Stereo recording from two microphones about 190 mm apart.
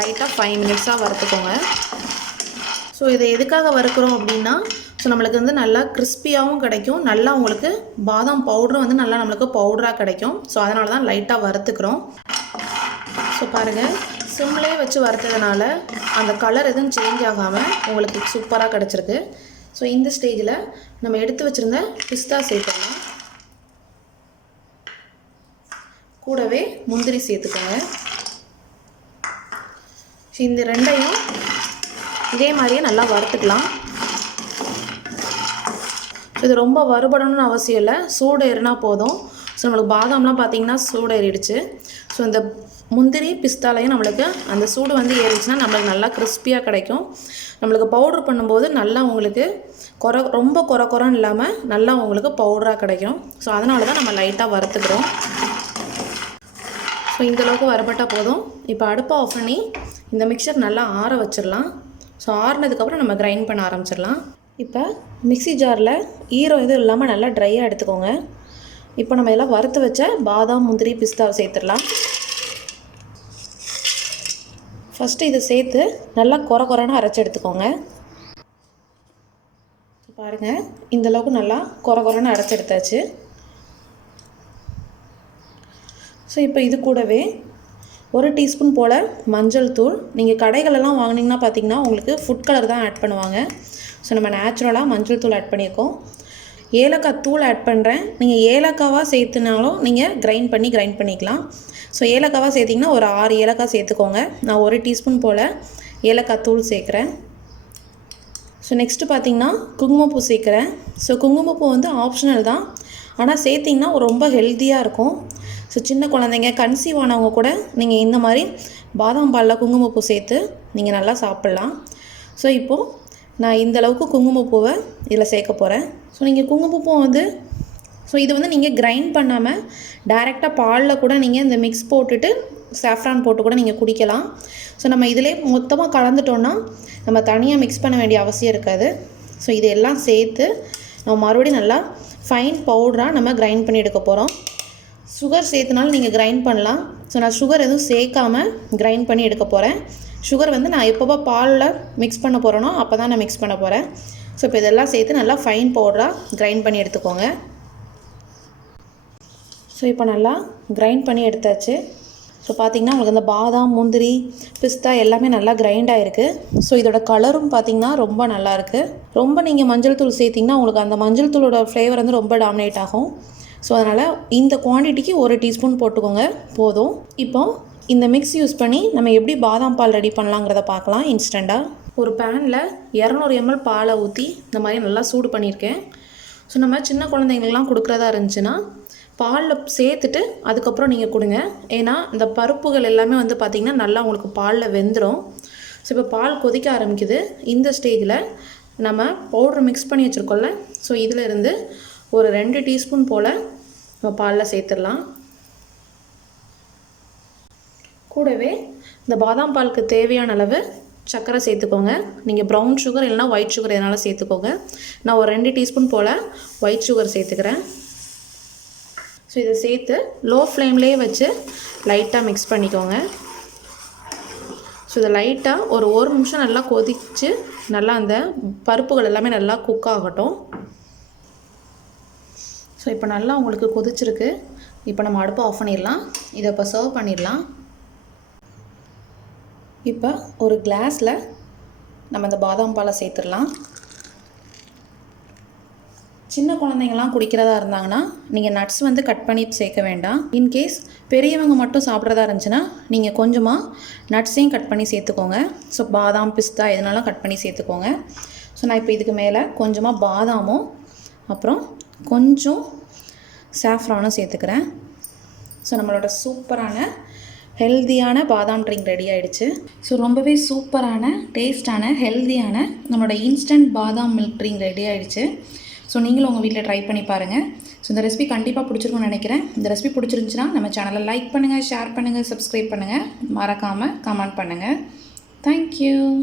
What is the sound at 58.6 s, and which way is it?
A woman's voice, 55° right (ahead or behind).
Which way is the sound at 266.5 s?
50° right (ahead or behind).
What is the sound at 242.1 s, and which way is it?
A woman's voice, 50° right (ahead or behind).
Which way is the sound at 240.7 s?
45° right (ahead or behind).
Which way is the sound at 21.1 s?
50° right (ahead or behind).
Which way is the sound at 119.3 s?
35° right (ahead or behind).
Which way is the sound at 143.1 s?
40° right (ahead or behind).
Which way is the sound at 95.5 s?
40° right (ahead or behind).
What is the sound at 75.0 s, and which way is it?
A woman's voice, 35° right (ahead or behind).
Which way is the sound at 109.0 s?
40° right (ahead or behind).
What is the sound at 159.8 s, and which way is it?
A woman's voice, 35° right (ahead or behind).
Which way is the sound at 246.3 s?
40° right (ahead or behind).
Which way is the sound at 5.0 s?
55° right (ahead or behind).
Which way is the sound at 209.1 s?
55° right (ahead or behind).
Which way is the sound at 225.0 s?
50° right (ahead or behind).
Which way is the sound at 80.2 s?
40° right (ahead or behind).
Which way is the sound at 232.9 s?
55° right (ahead or behind).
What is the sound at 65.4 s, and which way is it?
A woman's voice, 35° right (ahead or behind).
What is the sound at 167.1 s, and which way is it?
A woman's voice, 20° right (ahead or behind).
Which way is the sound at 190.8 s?
55° right (ahead or behind).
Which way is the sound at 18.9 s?
50° right (ahead or behind).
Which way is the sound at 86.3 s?
45° right (ahead or behind).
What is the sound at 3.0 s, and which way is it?
A woman's voice, 55° right (ahead or behind).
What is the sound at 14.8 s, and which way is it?
A woman's voice, 50° right (ahead or behind).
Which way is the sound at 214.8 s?
55° right (ahead or behind).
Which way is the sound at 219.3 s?
55° right (ahead or behind).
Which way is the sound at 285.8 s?
10° left (ahead or behind).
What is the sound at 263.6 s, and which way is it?
A woman's voice, 60° right (ahead or behind).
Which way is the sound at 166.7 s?
25° right (ahead or behind).